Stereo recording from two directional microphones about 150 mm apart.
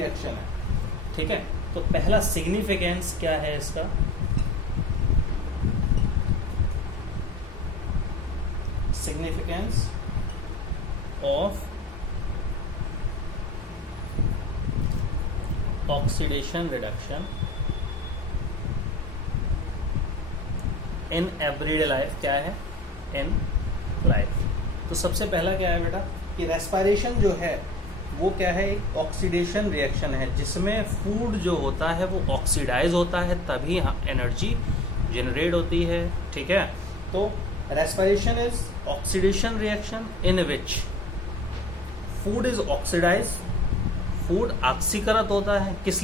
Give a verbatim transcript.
Reaction है, ठीक है। तो पहला सिग्निफिकेंस क्या है इसका, significance of oxidation reduction in everyday life क्या है, इन लाइफ। तो सबसे पहला क्या है बेटा कि रेस्पिरेशन जो है वो क्या है, एक ऑक्सीडेशन रिएक्शन है जिसमें फूड जो होता है वो ऑक्सीडाइज होता है, तभी एनर्जी जनरेट होती है, ठीक है। तो respiration is oxidation reaction in which food is oxidise, food ऑक्सीकृत होता है, किस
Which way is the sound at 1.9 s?
55° right (ahead or behind).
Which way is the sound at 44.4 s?
5° right (ahead or behind).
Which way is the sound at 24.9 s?
25° right (ahead or behind).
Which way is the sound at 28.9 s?
15° right (ahead or behind).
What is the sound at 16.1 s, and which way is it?
Speech, 35° right (ahead or behind).